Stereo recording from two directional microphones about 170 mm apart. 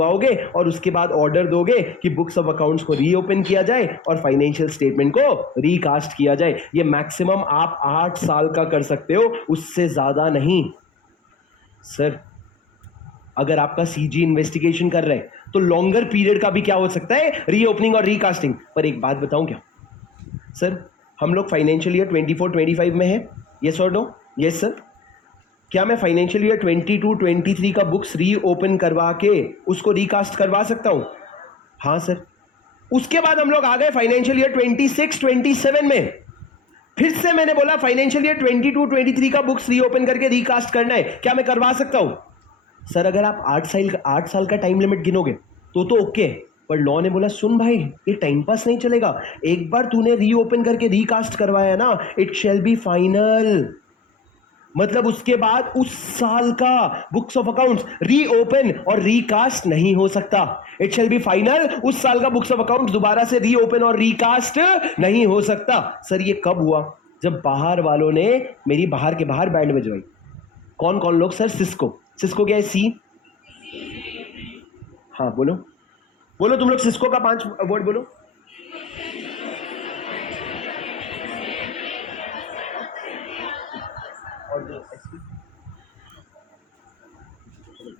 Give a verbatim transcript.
आओगे और उसके बाद ऑर्डर दोगे कि बुक्स ऑफ अकाउंट्स को रीओपन किया जाए और फाइनेंशियल स्टेटमेंट को रीकास्ट किया जाए। ये मैक्सिमम आप आठ साल का कर सकते हो, उससे ज्यादा नहीं। सर अगर आपका सीजी इन्वेस्टिगेशन कर रहे हैं तो लॉन्गर पीरियड का भी क्या हो सकता है, रीओपनिंग और रीकास्टिंग। पर एक बात बताऊं क्या सर, हम लोग financial year twenty four twenty five में है, यस और नो? Yes sir. क्या मैं financial year twenty two twenty three का बुक्स रीओपन करवा के उसको रिकास्ट करवा सकता हूं? हाँ सर। उसके बाद हम लोग आ गए financial year twenty six twenty seven में, फिर से मैंने बोला financial year twenty two twenty three का बुक्स रीओपन करके रिकास्ट करना है, क्या मैं करवा सकता हूं? सर अगर आप आठ साल आठ साल का टाइम लिमिट गिनोगे तो तो ओके, पर लॉ ने बोला सुन भाई ये टाइम पास नहीं चलेगा, एक बार तूने रीओपन करके रिकास्ट करवाया ना, इट शैल बी फाइनल। मतलब उसके बाद उस साल का बुक्स ऑफ अकाउंट्स रीओपन और रीकास्ट नहीं हो सकता। इट शैल बी फाइनल, उस साल का बुक्स ऑफ अकाउंट्स दोबारा से रीओपन और रीकास्ट नहीं हो सकता। सर ये कब हुआ? जब बाहर वालों ने मेरी बाहर के बाहर बैंड बजवाई। कौन कौन लोग? Sir Cisco. सिस्को क्या है? सी। हाँ बोलो बोलो तुम लोग सिस्को का पांच वर्ड बोलो। और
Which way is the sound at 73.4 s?
45° left (ahead or behind).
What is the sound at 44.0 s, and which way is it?
Speech, 50° left (ahead or behind).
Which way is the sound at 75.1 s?
45° left (ahead or behind).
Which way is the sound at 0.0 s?
45° left (ahead or behind).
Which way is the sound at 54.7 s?
50° left (ahead or behind).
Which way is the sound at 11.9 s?
45° left (ahead or behind).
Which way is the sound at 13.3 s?
45° left (ahead or behind).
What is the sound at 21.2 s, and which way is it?
A man's voice, 45° left (ahead or behind).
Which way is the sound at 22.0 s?
45° left (ahead or behind).